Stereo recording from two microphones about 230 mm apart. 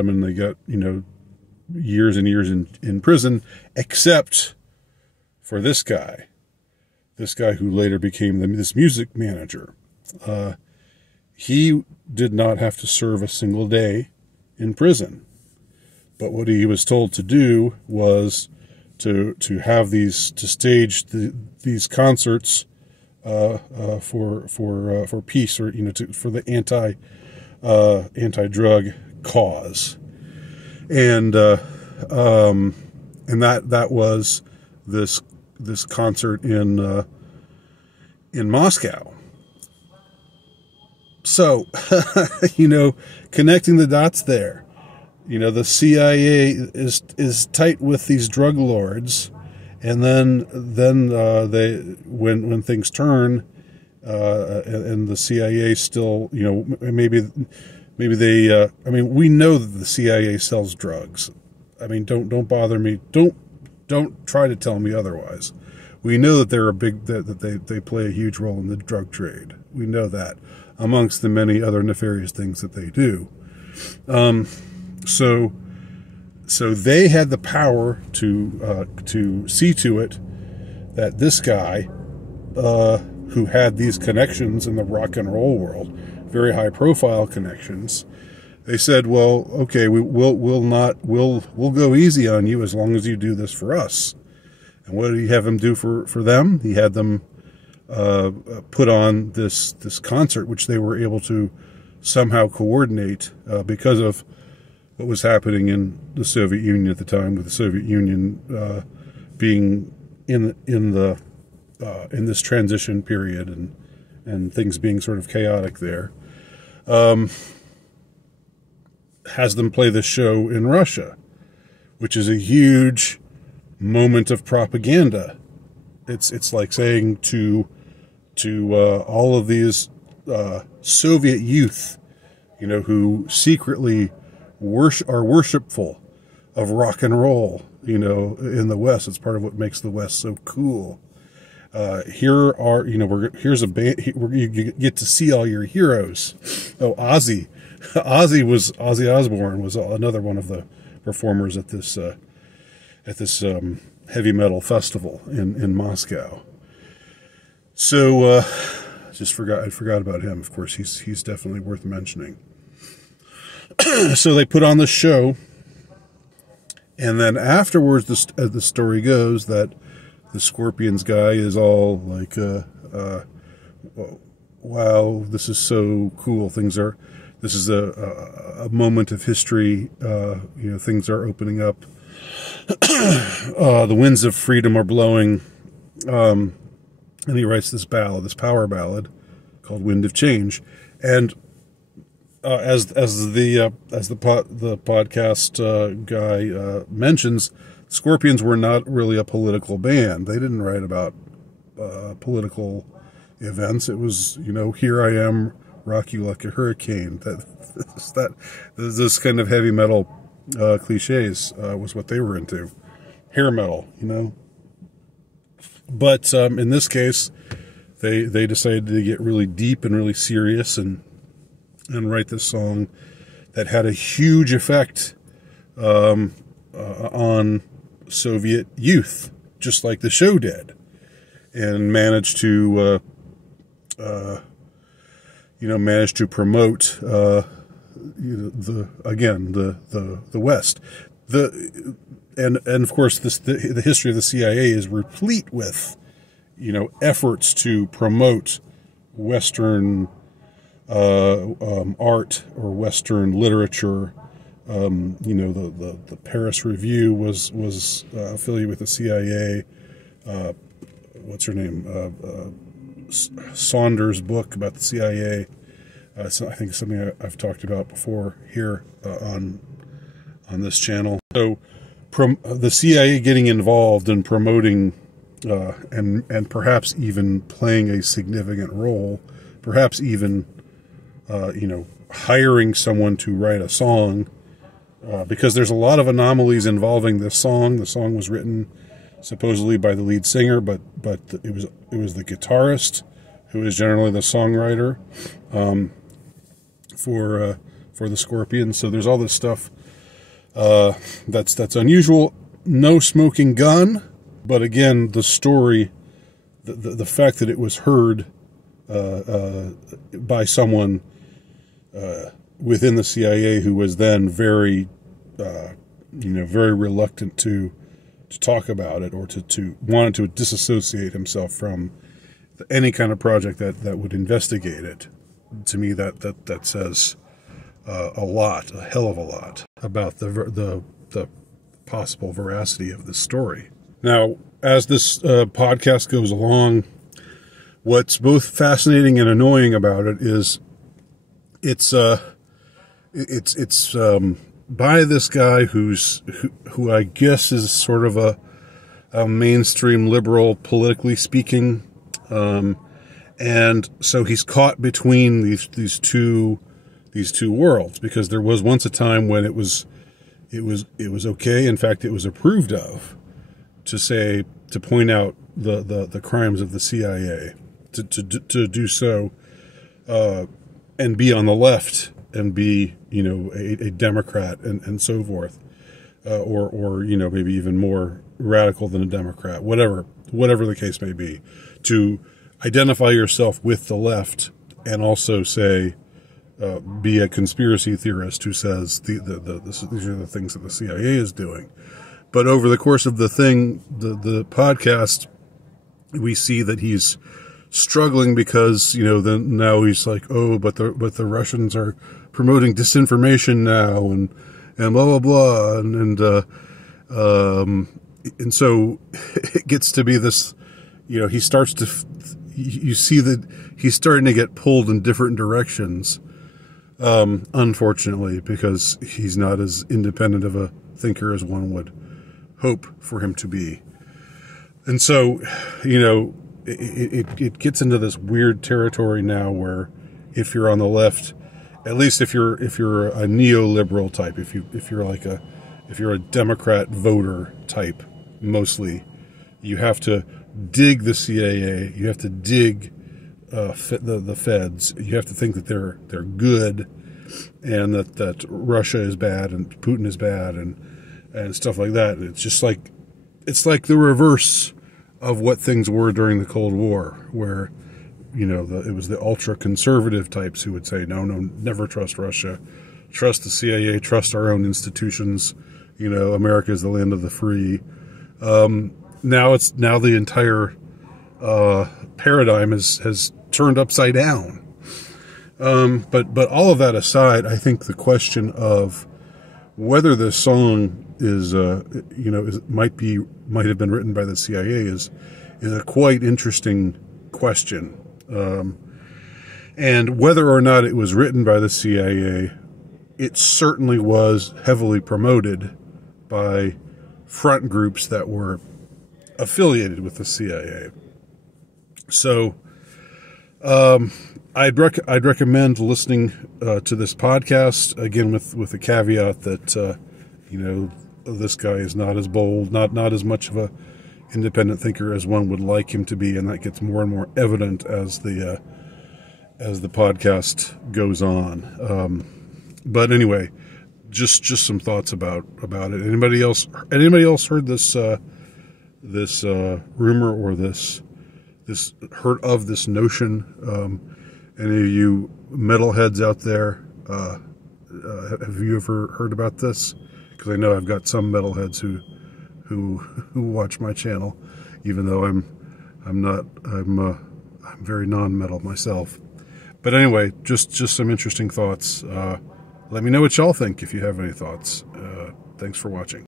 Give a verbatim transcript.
and they got, you know, years and years in, in prison, except for this guy. This guy who later became the, this music manager. Uh, he did not have to serve a single day in prison. But what he was told to do was to to have these, to stage the, these concerts uh, uh, for for uh, for peace, or you know, to, for the anti uh, anti-drug cause, and uh, um, and that that was this this concert in uh, in Moscow. So you know, connecting the dots there. You know, the C I A is is tight with these drug lords, and then then uh, they when when things turn, uh, and, and the C I A still, you know, maybe maybe they. Uh, I mean, we know that the C I A sells drugs. I mean, don't don't bother me. Don't don't try to tell me otherwise. We know that they're a big that, that they they play a huge role in the drug trade. We know that, amongst the many other nefarious things that they do. Um. So, so they had the power to uh, to see to it that this guy, uh, who had these connections in the rock and roll world, very high profile connections, they said, "Well, okay, we will we'll not we'll we'll go easy on you as long as you do this for us." And what did he have them do for for them? He had them uh, put on this this concert, which they were able to somehow coordinate uh, because of what was happening in the Soviet Union at the time, with the Soviet Union uh, being in in the uh, in this transition period, and and things being sort of chaotic there, um, has them play this show in Russia, which is a huge moment of propaganda. It's it's like saying to to uh, all of these uh, Soviet youth, you know, who secretly Worship, are worshipful of rock and roll, you know, in the West. It's part of what makes the West so cool. Uh, here are, you know, we're, here's a band, where you get to see all your heroes. Oh, Ozzy. Ozzy was, Ozzy Osbourne was another one of the performers at this, uh, at this um, heavy metal festival in, in Moscow. So, uh, just forgot, I forgot about him. Of course, he's, he's definitely worth mentioning. So they put on the show, and then afterwards, the, uh, the story goes that the Scorpions guy is all like, uh, uh, wow, this is so cool. Things are, this is a, a, a moment of history. Uh, you know, things are opening up. uh, the winds of freedom are blowing. Um, and he writes this ballad, this power ballad called Wind of Change. And Uh, as as the uh, as the po the podcast uh, guy uh, mentions, Scorpions were not really a political band. They didn't write about uh, political events. It was, you know, here I am, rock you like a hurricane. That that this kind of heavy metal uh, cliches uh, was what they were into, hair metal, you know. But um, in this case, they they decided to get really deep and really serious and. and write this song that had a huge effect um, uh, on Soviet youth, just like the show did, and managed to, uh, uh, you know, managed to promote uh, you know, the again the the the West. The and and of course this the, the history of the C I A is replete with, you know, efforts to promote Western. Uh, um, art or Western literature. Um, you know, the, the, the Paris Review was was uh, affiliated with the C I A. Uh, what's her name? Uh, uh, Saunders' book about the C I A. Uh, so I think it's something I, I've talked about before here uh, on on this channel. So, prom the C I A getting involved in promoting uh, and and perhaps even playing a significant role, perhaps even. Uh, you know, hiring someone to write a song, uh, because there's a lot of anomalies involving this song. The song was written supposedly by the lead singer, but but it was it was the guitarist who is generally the songwriter. Um, for uh, for the Scorpion. So there's all this stuff uh, that's that's unusual. No smoking gun, but again, the story, the the, the fact that it was heard uh, uh, by someone uh, within the C I A who was then very, uh, you know, very reluctant to to talk about it, or to to wanted to disassociate himself from any kind of project that that would investigate it. To me, that that that says uh, a lot, a hell of a lot about the the the possible veracity of this story. Now, as this uh, podcast goes along, what's both fascinating and annoying about it is it's uh it's it's um, by this guy who's who, who I guess is sort of a a mainstream liberal, politically speaking. Um, and so he's caught between these, these two, these two worlds, because there was once a time when it was, it was, it was okay. In fact, it was approved of to say, to point out the, the, the crimes of the C I A, to, to, to do so, uh, and be on the left and be, you know, a, a Democrat and, and so forth, uh, or, or, you know, maybe even more radical than a Democrat, whatever, whatever the case may be, to identify yourself with the left and also say, uh, be a conspiracy theorist who says the, the, the, the, these are the things that the C I A is doing. But over the course of the thing, the, the podcast, we see that he's struggling because, you know, then now he's like, oh, but the, but the Russians are promoting disinformation now, and, and blah, blah, blah. And, and, uh, um, and so it gets to be this, you know, he starts to, you see that he's starting to get pulled in different directions, um, unfortunately, because he's not as independent of a thinker as one would hope for him to be. And so, you know, it, it, it gets into this weird territory now where if you're on the left, at least if you're, if you're a neoliberal type, if you, if you're like a, if you're a Democrat voter type, mostly, you have to dig the C I A, you have to dig uh, the, the feds, you have to think that they're they're good, and that, that Russia is bad and Putin is bad and and stuff like that. And it's just like, it's like the reverse of what things were during the Cold War, where, you know, the, it was the ultra-conservative types who would say, no, no, never trust Russia, trust the C I A, trust our own institutions, you know, America is the land of the free. Um, now it's, now the entire uh, paradigm is, has turned upside down. Um, but, but all of that aside, I think the question of whether this song is, uh, you know, is, might be, might have been written by the C I A is, is a quite interesting question. Um, and whether or not it was written by the C I A, it certainly was heavily promoted by front groups that were affiliated with the C I A. So, um, I'd rec I'd recommend listening uh, to this podcast, again with with the caveat that uh, you know, this guy is not as bold, not not as much of a independent thinker as one would like him to be, and that gets more and more evident as the uh, as the podcast goes on. Um, but anyway, just just some thoughts about about it. Anybody else? Anybody else heard this uh, this uh, rumor or this this heard of this notion? Um, any of you metalheads out there, uh, uh, have you ever heard about this? Because I know I've got some metalheads who who who watch my channel, even though I'm I'm not I'm uh, I'm very non-metal myself. But anyway, just just some interesting thoughts. Uh, let me know what y'all think if you have any thoughts. Uh, thanks for watching.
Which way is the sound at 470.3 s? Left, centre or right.
Centre.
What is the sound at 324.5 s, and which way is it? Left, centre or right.
A man's voice, centre.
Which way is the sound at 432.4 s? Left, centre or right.
Centre.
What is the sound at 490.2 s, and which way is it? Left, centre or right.
Speech, centre.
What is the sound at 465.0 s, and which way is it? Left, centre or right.
A man's voice, centre.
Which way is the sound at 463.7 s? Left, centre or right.
Centre.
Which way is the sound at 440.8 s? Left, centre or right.
Centre.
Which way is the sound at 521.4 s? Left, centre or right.
Centre.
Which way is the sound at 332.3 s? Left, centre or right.
Centre.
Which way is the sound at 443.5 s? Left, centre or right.
Centre.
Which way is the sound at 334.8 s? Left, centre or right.
Centre.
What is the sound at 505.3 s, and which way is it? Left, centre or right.
Speech, centre.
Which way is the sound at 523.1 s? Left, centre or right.
Centre.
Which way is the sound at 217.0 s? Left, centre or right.
Centre.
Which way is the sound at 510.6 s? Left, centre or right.
Centre.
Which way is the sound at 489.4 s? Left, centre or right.
Centre.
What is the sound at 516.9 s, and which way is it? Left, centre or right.
Speech, centre.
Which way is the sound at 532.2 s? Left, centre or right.
Centre.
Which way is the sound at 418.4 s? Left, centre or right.
Centre.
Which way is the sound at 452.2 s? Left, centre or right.
Centre.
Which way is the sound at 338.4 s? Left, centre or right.
Centre.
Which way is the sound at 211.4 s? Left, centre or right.
Centre.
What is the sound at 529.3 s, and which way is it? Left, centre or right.
Speech, centre.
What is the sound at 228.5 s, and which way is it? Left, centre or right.
Speech, centre.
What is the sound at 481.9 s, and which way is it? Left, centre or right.
A man's voice, centre.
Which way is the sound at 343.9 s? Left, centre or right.
Centre.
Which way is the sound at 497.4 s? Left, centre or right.
Centre.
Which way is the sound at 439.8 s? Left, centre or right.
Centre.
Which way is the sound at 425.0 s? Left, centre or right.
Centre.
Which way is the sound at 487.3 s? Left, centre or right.
Centre.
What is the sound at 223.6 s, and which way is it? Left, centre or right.
Speech, centre.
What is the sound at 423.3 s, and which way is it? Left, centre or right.
Speech, centre.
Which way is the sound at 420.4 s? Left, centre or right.
Centre.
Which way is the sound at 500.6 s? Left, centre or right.
Centre.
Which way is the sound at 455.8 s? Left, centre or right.
Centre.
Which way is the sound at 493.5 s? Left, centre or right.
Centre.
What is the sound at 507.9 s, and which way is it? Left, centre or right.
Speech, centre.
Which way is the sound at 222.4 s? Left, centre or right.
Centre.